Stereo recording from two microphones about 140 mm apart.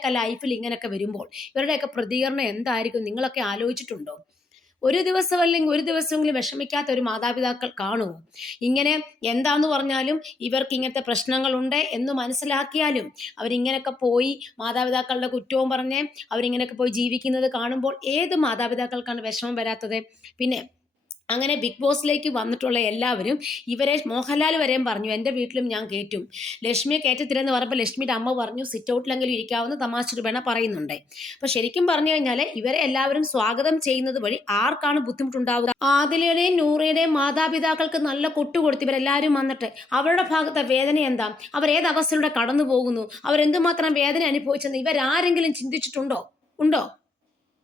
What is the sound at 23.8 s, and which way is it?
A woman's voice, 5° left (ahead or behind).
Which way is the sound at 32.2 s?
Centre (ahead or behind).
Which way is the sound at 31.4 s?
45° right (ahead or behind).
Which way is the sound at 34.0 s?
5° left (ahead or behind).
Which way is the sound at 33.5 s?
60° right (ahead or behind).